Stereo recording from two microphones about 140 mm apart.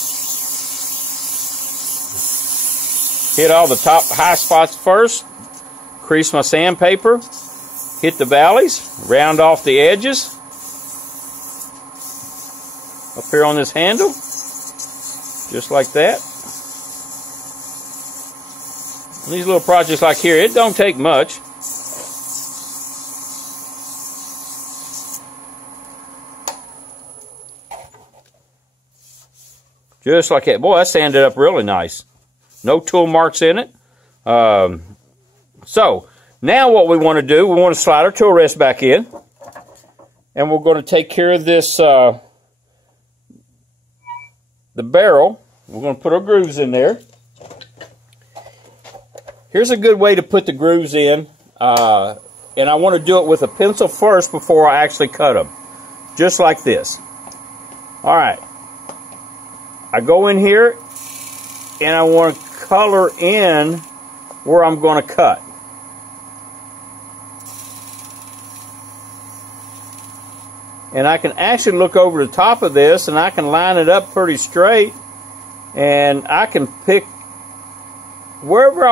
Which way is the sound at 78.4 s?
25° right (ahead or behind).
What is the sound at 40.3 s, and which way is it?
Speech, 25° right (ahead or behind).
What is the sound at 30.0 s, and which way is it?
Speech, 15° right (ahead or behind).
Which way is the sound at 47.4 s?
45° left (ahead or behind).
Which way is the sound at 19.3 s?
Centre (ahead or behind).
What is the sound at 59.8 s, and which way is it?
Speech, 20° right (ahead or behind).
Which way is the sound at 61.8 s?
20° right (ahead or behind).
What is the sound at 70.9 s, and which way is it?
Speech, 25° right (ahead or behind).